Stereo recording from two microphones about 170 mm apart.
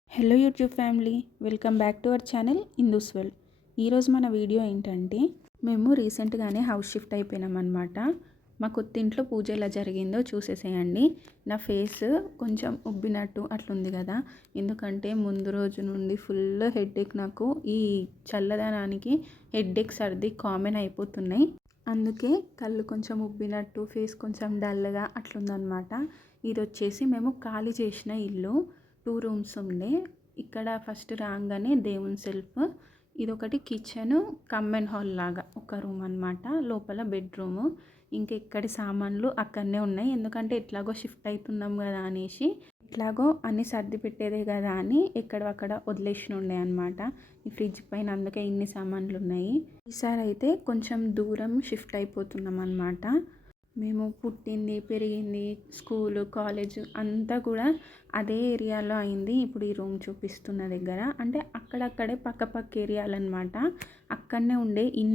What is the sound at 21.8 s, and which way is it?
Speech, 20° left (ahead or behind).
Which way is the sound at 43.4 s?
15° left (ahead or behind).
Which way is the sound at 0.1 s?
40° left (ahead or behind).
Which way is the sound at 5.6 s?
15° left (ahead or behind).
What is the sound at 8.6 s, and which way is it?
Speech, centre (ahead or behind).